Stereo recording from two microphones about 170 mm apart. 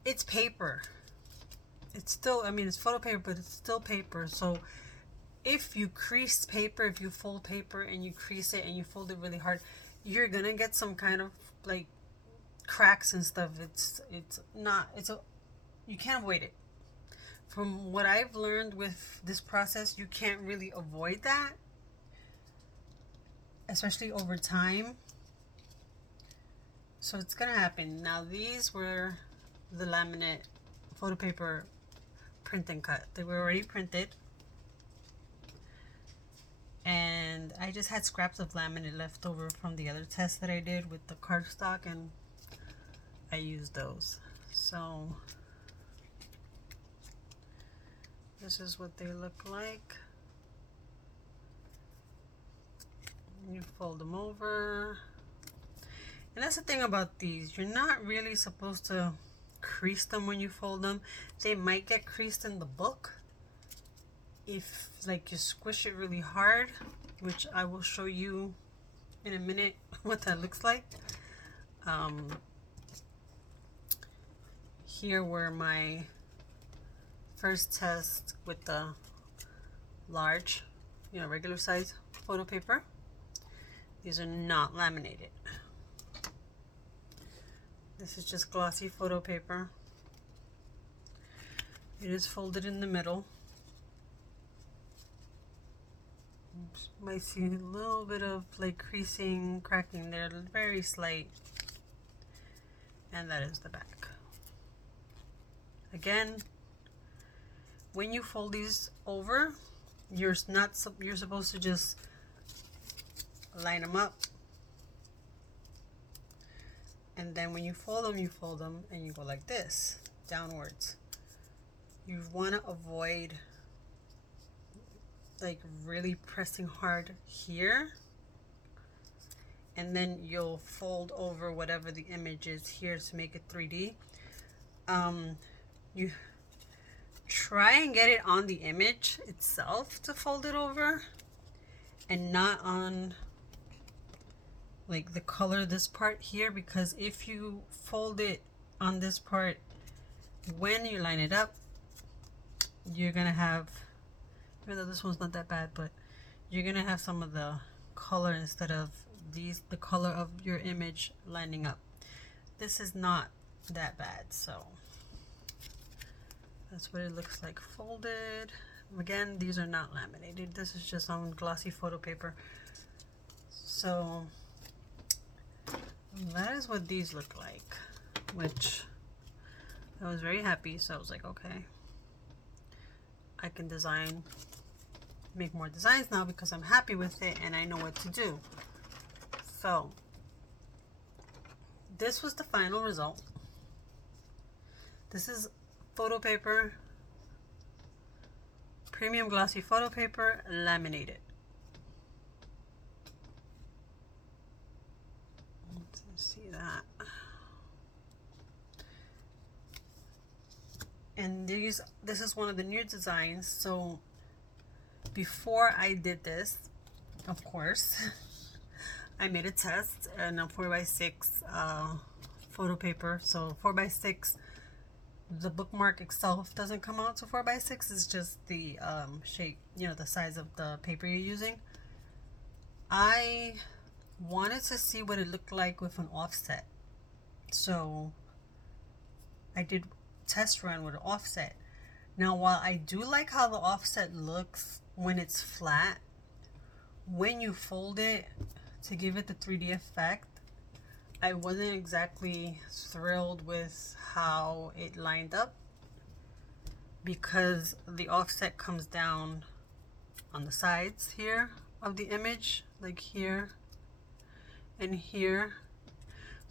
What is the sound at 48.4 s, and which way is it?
Speech, 10° left (ahead or behind).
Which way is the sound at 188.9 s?
15° left (ahead or behind).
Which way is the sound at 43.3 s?
15° left (ahead or behind).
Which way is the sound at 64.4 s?
20° left (ahead or behind).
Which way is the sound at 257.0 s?
10° left (ahead or behind).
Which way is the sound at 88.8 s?
15° left (ahead or behind).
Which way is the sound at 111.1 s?
15° left (ahead or behind).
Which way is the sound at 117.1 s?
15° left (ahead or behind).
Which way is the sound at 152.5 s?
15° left (ahead or behind).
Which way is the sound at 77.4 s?
20° left (ahead or behind).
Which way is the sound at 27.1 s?
25° left (ahead or behind).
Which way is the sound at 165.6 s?
5° left (ahead or behind).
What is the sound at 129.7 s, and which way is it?
Speech, 15° left (ahead or behind).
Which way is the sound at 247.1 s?
20° left (ahead or behind).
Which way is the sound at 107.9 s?
15° left (ahead or behind).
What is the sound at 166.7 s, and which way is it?
Speech, 10° left (ahead or behind).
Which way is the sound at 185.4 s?
15° left (ahead or behind).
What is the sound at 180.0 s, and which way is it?
Speech, 10° left (ahead or behind).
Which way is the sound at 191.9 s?
15° left (ahead or behind).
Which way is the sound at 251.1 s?
20° left (ahead or behind).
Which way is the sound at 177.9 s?
10° left (ahead or behind).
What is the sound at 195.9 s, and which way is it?
Speech, 20° left (ahead or behind).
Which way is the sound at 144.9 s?
10° left (ahead or behind).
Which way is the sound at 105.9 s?
10° left (ahead or behind).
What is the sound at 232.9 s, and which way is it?
A woman's voice, 20° left (ahead or behind).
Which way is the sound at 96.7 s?
15° left (ahead or behind).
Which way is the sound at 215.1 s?
20° left (ahead or behind).